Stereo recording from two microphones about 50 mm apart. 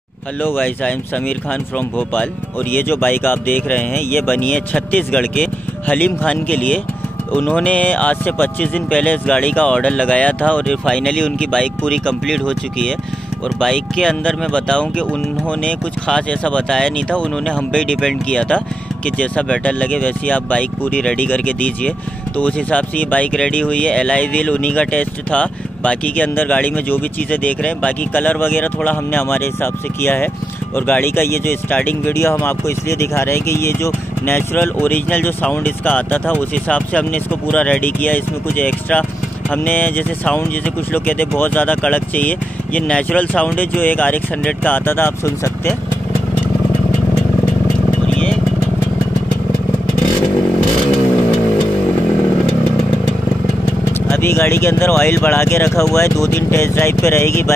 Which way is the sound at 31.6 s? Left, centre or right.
Left.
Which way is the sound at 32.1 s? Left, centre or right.
Left.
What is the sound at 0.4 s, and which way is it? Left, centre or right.
Speech, left.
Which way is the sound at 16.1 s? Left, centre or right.
Centre.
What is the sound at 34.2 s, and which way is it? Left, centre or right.
Speech, left.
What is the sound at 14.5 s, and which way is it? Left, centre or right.
Speech, left.